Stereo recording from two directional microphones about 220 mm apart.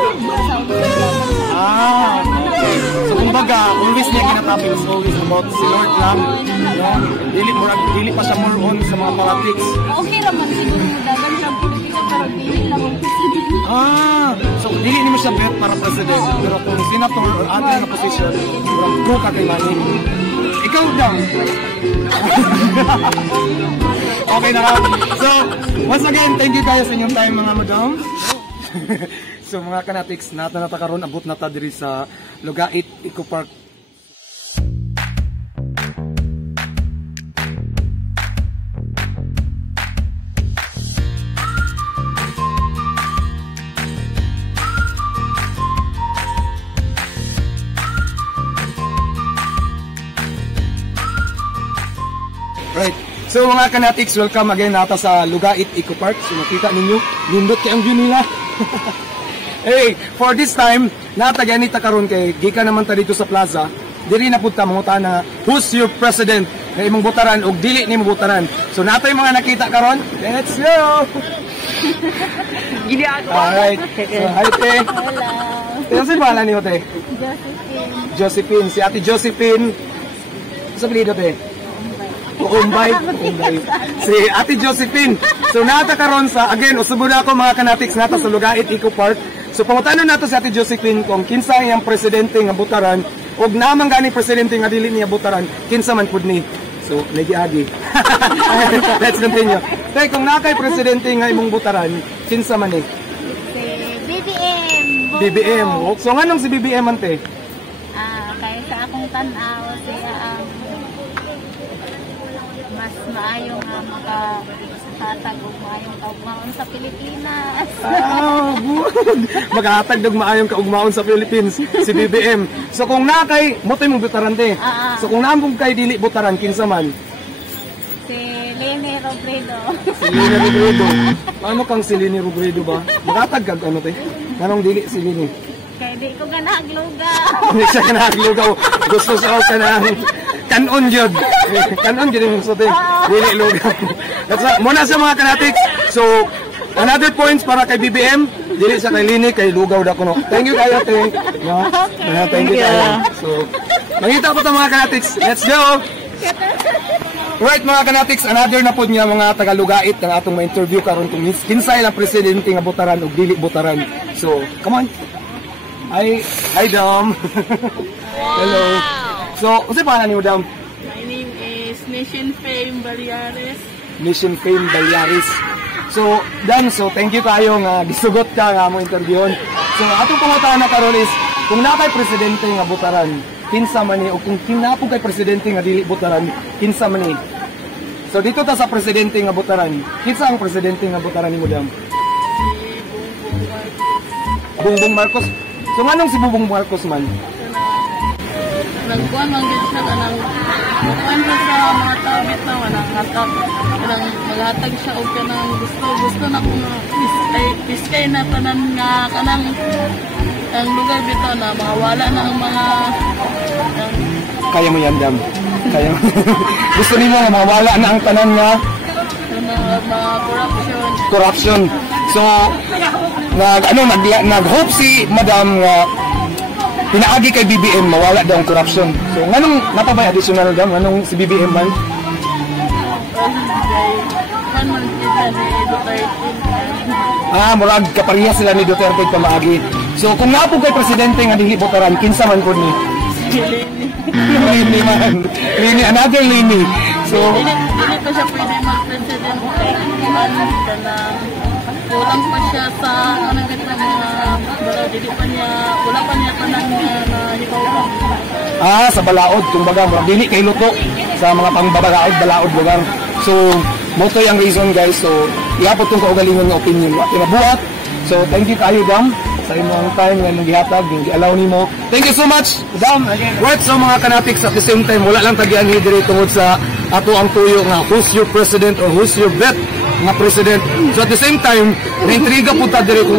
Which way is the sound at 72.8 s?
Centre (ahead or behind).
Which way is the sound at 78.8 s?
10° left (ahead or behind).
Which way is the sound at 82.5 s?
10° left (ahead or behind).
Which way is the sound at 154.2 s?
5° right (ahead or behind).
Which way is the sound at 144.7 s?
Centre (ahead or behind).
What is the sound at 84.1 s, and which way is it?
A man's voice, centre (ahead or behind).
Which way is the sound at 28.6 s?
15° left (ahead or behind).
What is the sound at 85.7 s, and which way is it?
A man's voice, 5° right (ahead or behind).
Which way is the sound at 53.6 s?
5° left (ahead or behind).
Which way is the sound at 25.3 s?
35° left (ahead or behind).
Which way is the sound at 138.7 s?
Centre (ahead or behind).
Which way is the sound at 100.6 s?
15° left (ahead or behind).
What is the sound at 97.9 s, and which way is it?
Speech, 5° right (ahead or behind).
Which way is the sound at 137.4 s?
15° left (ahead or behind).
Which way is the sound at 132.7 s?
15° left (ahead or behind).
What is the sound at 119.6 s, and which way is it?
A man's voice, 5° right (ahead or behind).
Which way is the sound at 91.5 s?
Centre (ahead or behind).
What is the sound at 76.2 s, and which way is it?
A man's voice, centre (ahead or behind).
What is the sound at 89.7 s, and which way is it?
A man's voice, centre (ahead or behind).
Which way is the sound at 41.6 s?
5° right (ahead or behind).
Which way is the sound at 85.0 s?
10° left (ahead or behind).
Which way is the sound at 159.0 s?
15° left (ahead or behind).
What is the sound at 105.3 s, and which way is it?
Speech, centre (ahead or behind).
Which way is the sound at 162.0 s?
15° left (ahead or behind).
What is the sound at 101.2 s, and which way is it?
Speech, centre (ahead or behind).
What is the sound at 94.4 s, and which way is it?
Speech, centre (ahead or behind).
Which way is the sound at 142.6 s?
10° left (ahead or behind).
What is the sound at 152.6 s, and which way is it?
Speech, 5° left (ahead or behind).